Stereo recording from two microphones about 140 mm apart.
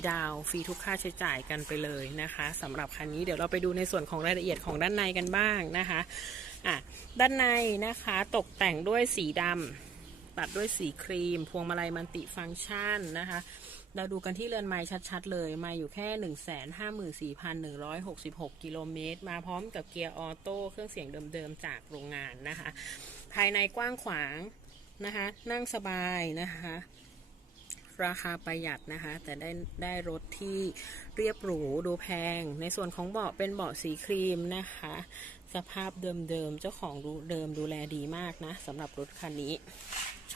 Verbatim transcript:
ดาวฟรีทุกค่าใช้จ่ายกันไปเลยนะคะสำหรับคันนี้เดี๋ยวเราไปดูในส่วนของรายละเอียดของด้านในกันบ้างนะคะอ่ะด้านในนะคะตกแต่งด้วยสีดำตัดด้วยสีครีมพวงมาลัยมัลติฟังก์ชันนะคะเราดูกันที่เรือนไมล์ชัดๆเลยมาอยู่แค่ หนึ่งแสนห้าหมื่นสี่พันหนึ่งร้อยหกสิบหก กิโลเมตรมาพร้อมกับเกียร์ออโต้เครื่องเสียงเดิมๆจากโรงงานนะคะภายในกว้างขวางนะคะนั่งสบายนะคะราคาประหยัดนะคะแต่ได้ได้รถที่เรียบหรูดูแพงในส่วนของเบาะเป็นเบาะสีครีมนะคะสภาพเดิมๆเจ้าของเดิมดูแลดีมากนะสำหรับรถคันนี้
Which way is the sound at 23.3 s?
25° left (ahead or behind).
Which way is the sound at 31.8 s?
15° left (ahead or behind).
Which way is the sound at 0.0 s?
15° left (ahead or behind).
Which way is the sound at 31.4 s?
5° right (ahead or behind).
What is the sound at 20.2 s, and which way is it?
Speech, 10° right (ahead or behind).